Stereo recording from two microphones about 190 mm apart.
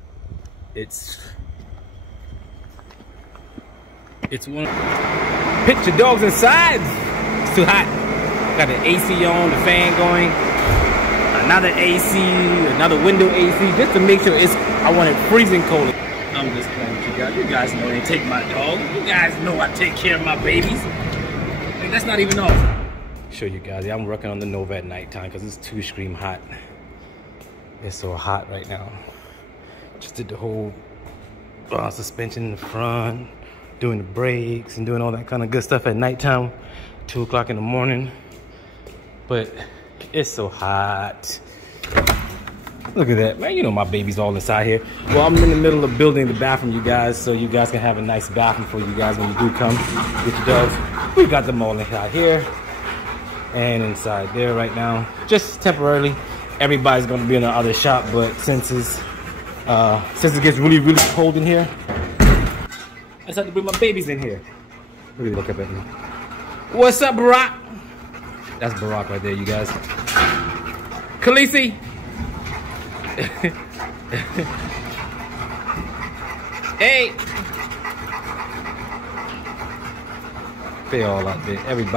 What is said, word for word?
It's it's one. Put your dogs inside. It's too hot. Got the A C on, the fan going. Another A C, another window A C, just to make sure it's. I want it freezing cold. I'm just playing with you guys. You guys know they take my dog. You guys know I take care of my babies. And that's not even off. Show you guys. Yeah, I'm working on the Nova at nighttime because it's too scream hot. It's so hot right now. Just did the whole uh, suspension in the front, doing the brakes and doing all that kind of good stuff at nighttime, two o'clock in the morning. But it's so hot. Look at that, man. You know my baby's all inside here. Well, I'm in the middle of building the bathroom, you guys, so you guys can have a nice bathroom for you guys when you do come with your dogs. We got them all inside here and inside there right now, just temporarily. Everybody's gonna be in the other shop, but since it's uh, since it gets really, really cold in here, I just have to bring my babies in here. Look, look up at me. What's up, Barack? That's Barack right there, you guys. Khaleesi. Hey. They all out there. Everybody.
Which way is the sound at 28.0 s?
20° left (ahead or behind).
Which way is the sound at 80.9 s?
5° left (ahead or behind).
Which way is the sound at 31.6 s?
Centre (ahead or behind).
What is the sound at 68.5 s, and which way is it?
Speech, centre (ahead or behind).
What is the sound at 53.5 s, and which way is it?
A man's voice, 10° left (ahead or behind).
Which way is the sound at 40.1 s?
10° left (ahead or behind).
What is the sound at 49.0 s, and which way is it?
A man's voice, 15° left (ahead or behind).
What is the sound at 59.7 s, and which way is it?
Speech, 25° left (ahead or behind).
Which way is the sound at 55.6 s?
25° right (ahead or behind).